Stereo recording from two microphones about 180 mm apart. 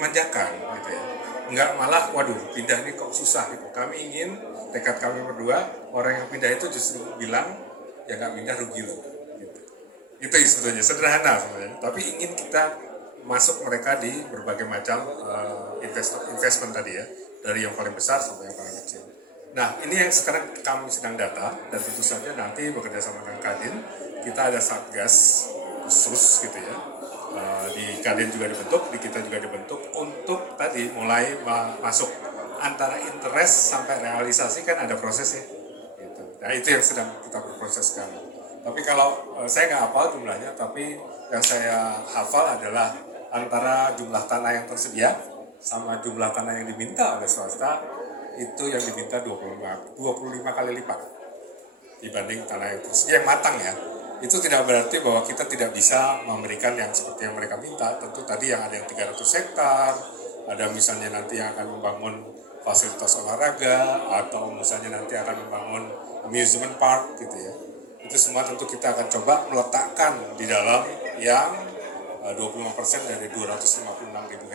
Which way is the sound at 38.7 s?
60° right (ahead or behind).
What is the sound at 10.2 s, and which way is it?
Speech, 55° right (ahead or behind).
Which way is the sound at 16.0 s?
55° right (ahead or behind).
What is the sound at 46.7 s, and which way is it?
Speech, 65° right (ahead or behind).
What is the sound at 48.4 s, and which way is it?
Speech, 60° right (ahead or behind).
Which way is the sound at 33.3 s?
55° right (ahead or behind).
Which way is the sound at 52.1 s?
60° right (ahead or behind).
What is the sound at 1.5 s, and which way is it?
Speech, 55° right (ahead or behind).